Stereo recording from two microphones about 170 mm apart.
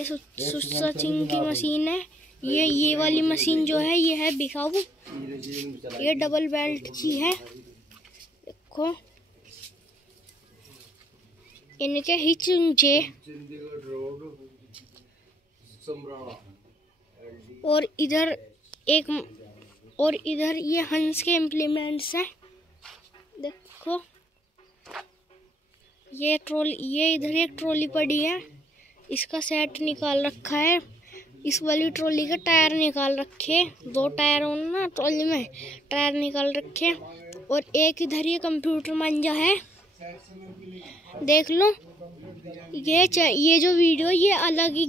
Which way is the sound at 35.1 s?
50° left (ahead or behind).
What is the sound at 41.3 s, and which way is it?
Speech, 55° left (ahead or behind).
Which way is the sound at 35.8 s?
5° left (ahead or behind).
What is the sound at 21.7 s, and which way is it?
Speech, 30° left (ahead or behind).